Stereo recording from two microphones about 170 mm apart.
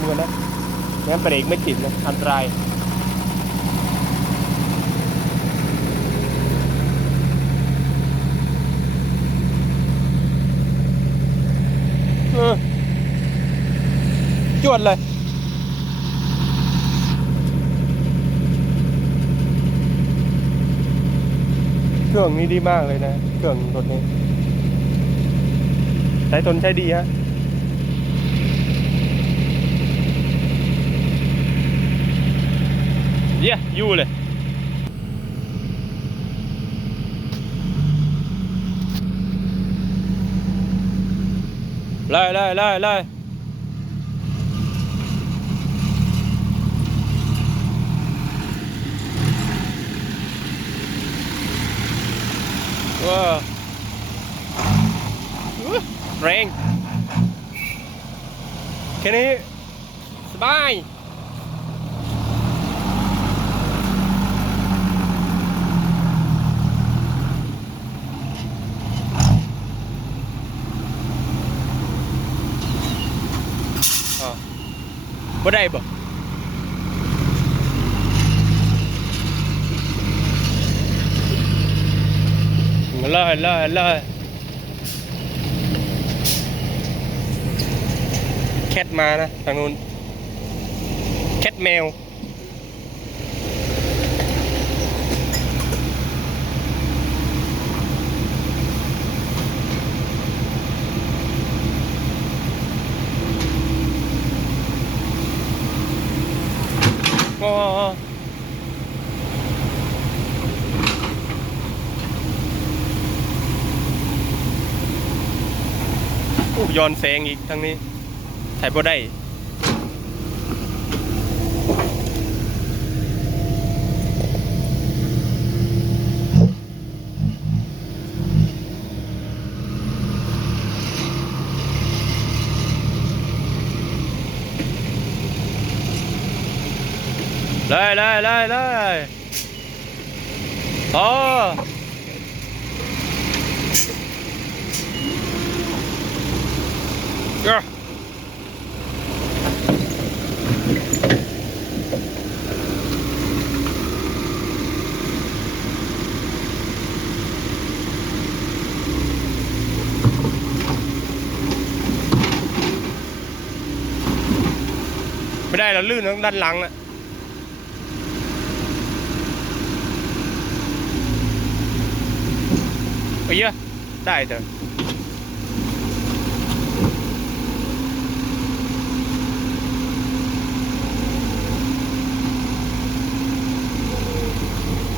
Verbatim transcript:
มือนะงั้นเบรกไม่ติดนะอันตรายจวดเลยเครื่องนี้ดีมากเลยนะเครื่องรถนี้สายทนใช้ดีฮะเยี่ยยู่เลยเลยเลยเลยเลยว้าแรงแค่นี้สบายบ่ได้บ่เลยเลยเลยแคทมานะทางนู้นแคทแมวโอ้ย้อนแสงอีกทั้งนี้ถ่ายบ่ได้เลยเลยเลยเลยโอ้เก้อไม่ได้เราลื่นทั้งด้านหลังอะไปเยอะได้เถอะ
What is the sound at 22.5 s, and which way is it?
Speech, 5° left (ahead or behind).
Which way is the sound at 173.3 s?
5° left (ahead or behind).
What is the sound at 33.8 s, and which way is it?
Speech, centre (ahead or behind).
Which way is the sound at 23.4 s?
20° left (ahead or behind).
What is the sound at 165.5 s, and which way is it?
Speech, 10° left (ahead or behind).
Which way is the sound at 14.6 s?
10° right (ahead or behind).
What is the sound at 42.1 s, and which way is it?
Speech, centre (ahead or behind).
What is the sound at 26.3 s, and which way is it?
Speech, 15° left (ahead or behind).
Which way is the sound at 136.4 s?
65° left (ahead or behind).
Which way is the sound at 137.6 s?
5° left (ahead or behind).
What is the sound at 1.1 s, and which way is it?
Speech, 15° right (ahead or behind).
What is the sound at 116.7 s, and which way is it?
Speech, 5° right (ahead or behind).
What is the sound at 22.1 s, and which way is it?
Speech, 20° left (ahead or behind).